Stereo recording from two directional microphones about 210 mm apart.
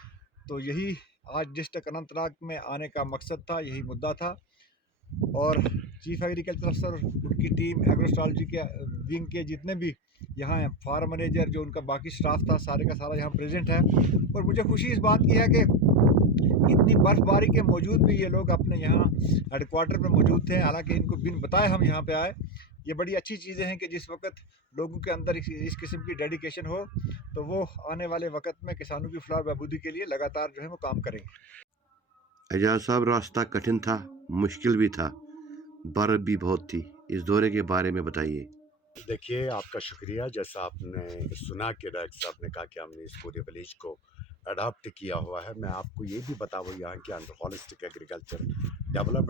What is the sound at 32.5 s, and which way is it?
Speech, 15° right (ahead or behind).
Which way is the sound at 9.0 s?
45° left (ahead or behind).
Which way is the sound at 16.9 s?
50° left (ahead or behind).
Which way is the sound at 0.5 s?
45° left (ahead or behind).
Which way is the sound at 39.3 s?
30° left (ahead or behind).